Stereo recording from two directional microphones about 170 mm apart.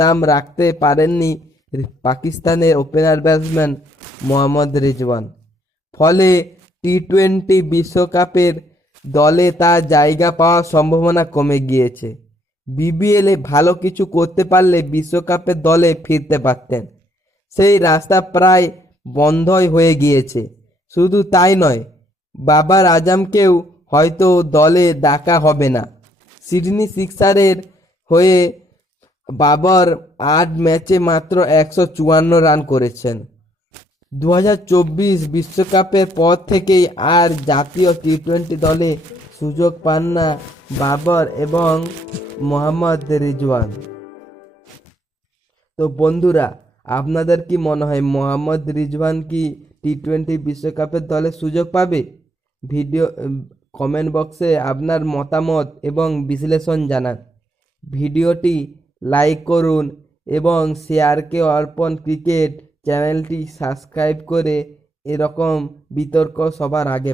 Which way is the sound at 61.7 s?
Centre (ahead or behind).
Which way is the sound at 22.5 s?
20° left (ahead or behind).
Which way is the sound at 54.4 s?
15° left (ahead or behind).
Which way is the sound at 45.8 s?
10° left (ahead or behind).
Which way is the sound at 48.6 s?
20° left (ahead or behind).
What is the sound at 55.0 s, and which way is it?
A man's voice, centre (ahead or behind).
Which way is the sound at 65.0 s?
15° left (ahead or behind).